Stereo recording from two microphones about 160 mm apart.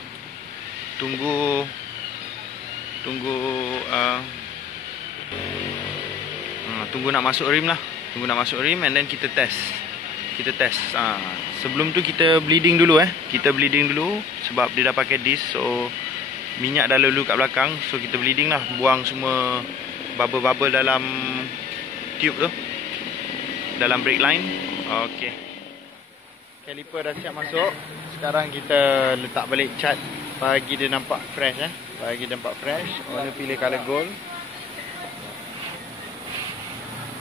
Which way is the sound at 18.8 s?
15° right (ahead or behind).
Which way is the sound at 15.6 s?
Centre (ahead or behind).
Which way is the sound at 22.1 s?
5° right (ahead or behind).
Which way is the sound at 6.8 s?
5° right (ahead or behind).